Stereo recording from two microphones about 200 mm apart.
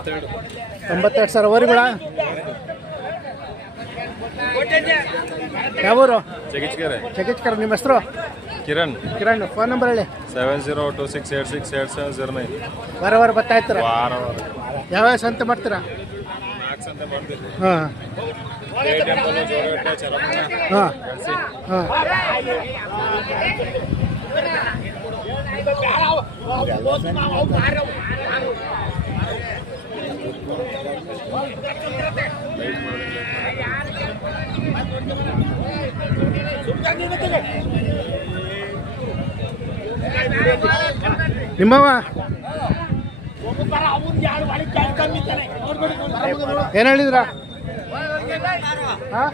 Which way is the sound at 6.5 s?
10° left (ahead or behind).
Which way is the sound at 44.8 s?
30° left (ahead or behind).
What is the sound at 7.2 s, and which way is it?
A man's voice, 5° right (ahead or behind).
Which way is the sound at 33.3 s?
60° left (ahead or behind).